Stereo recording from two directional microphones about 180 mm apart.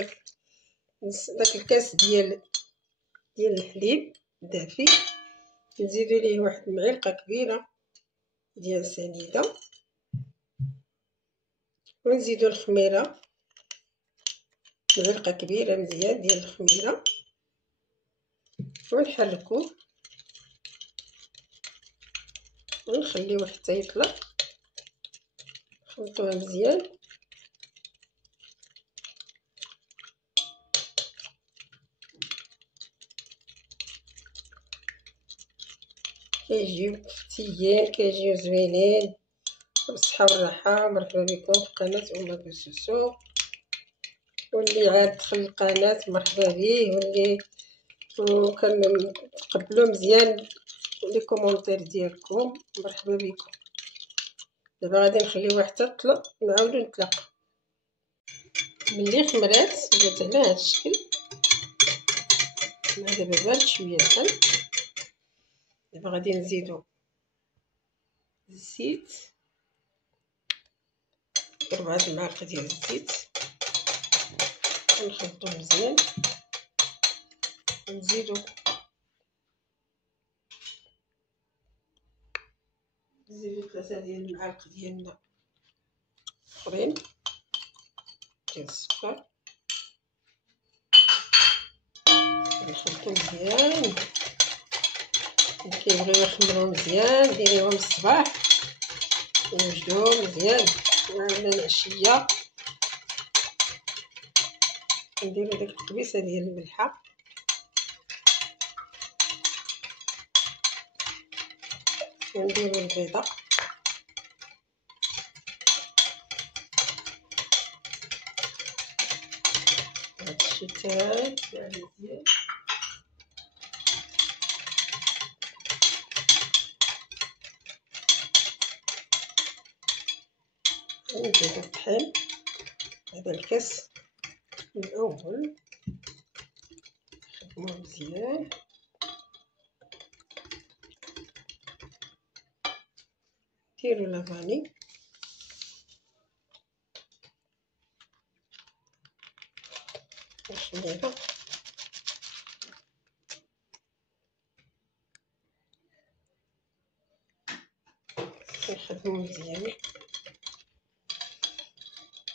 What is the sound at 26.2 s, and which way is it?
Speech, 45° right (ahead or behind).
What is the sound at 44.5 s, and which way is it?
Speech, 45° right (ahead or behind).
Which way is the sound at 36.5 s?
45° right (ahead or behind).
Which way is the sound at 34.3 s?
10° right (ahead or behind).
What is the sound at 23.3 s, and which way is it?
Speech, 45° right (ahead or behind).